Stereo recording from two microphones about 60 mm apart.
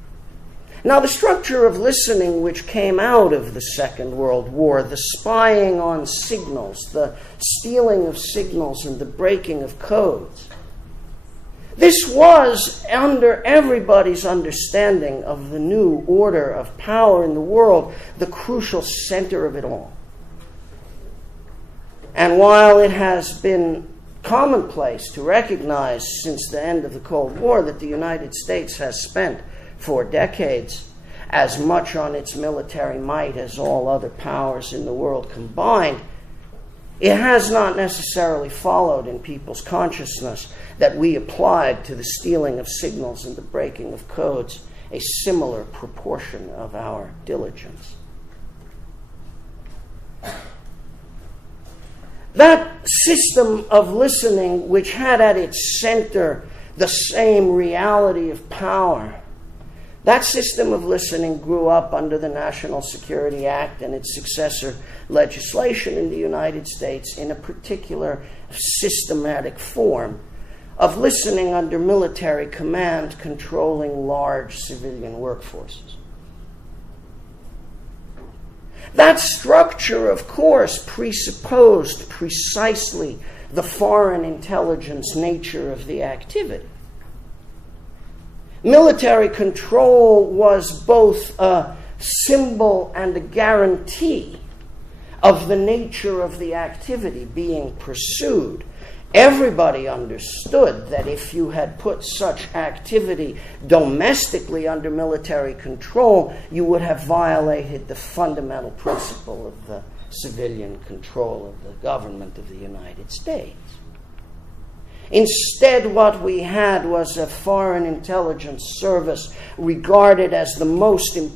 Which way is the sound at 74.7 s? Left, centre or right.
Centre.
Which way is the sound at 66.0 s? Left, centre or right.
Centre.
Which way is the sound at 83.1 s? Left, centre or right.
Centre.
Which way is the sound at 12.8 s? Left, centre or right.
Centre.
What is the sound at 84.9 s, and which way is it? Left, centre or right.
Speech, centre.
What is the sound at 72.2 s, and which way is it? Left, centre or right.
Speech, centre.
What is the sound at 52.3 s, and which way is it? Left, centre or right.
Speech, centre.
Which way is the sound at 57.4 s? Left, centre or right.
Centre.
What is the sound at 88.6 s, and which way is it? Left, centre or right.
A man's voice, centre.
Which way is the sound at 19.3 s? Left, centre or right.
Centre.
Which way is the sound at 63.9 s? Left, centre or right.
Centre.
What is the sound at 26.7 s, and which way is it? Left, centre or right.
Speech, centre.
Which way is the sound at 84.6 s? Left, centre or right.
Centre.